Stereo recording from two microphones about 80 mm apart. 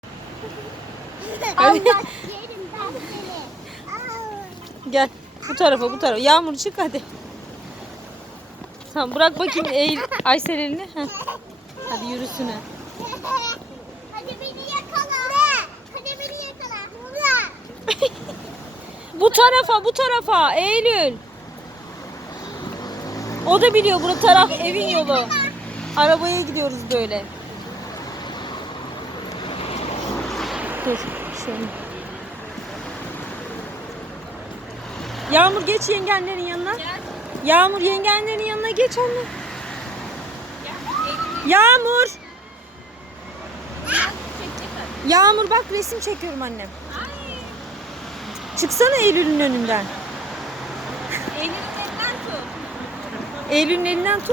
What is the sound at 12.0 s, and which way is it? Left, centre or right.
Speech, centre.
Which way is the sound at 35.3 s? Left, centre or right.
Right.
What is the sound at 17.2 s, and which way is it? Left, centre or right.
Children playing, right.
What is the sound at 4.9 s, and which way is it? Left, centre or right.
Speech, centre.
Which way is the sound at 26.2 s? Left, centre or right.
Right.